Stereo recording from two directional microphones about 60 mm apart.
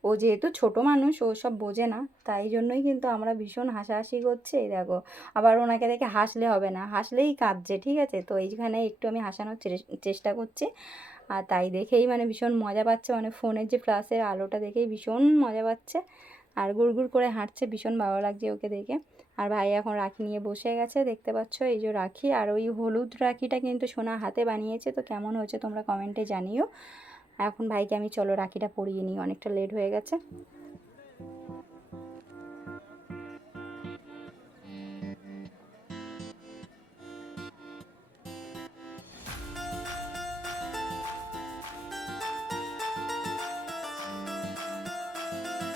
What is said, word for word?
ও যেহেতু ছোট মানুষ ও সব বোঝে না, তাই জন্যই কিন্তু আমরা ভীষণ হাসাহাসি করছি। এই দেখো, আবার ওনাকে দেখে হাসলে হবে না, হাসলেই কাঁদছে, ঠিক আছে। তো এইখানে একটু আমি হাসানোর চেষ্টা করছি, আর তাই দেখেই মানে ভীষণ মজা পাচ্ছে, মানে ফোনের যে ফ্ল্যাশের আলোটা দেখেই ভীষণ মজা পাচ্ছে, আর গুড়গুড় করে হাঁটছে, ভীষণ ভালো লাগছে ওকে দেখে। আর ভাই এখন রাখি নিয়ে বসে গেছে, দেখতে পাচ্ছ এই যে রাখি, আর ওই হলুদ রাখিটা কিন্তু সোনা হাতে বানিয়েছে। তো কেমন হয়েছে তোমরা কমেন্টে জানিও। এখন ভাইকে আমি চলো রাখিটা পরিয়ে নিই, অনেকটা লেট হয়ে গেছে।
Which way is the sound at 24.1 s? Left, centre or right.
Right.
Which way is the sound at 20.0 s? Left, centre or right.
Right.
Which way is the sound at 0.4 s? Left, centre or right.
Right.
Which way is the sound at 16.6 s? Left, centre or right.
Centre.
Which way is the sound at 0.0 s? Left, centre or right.
Right.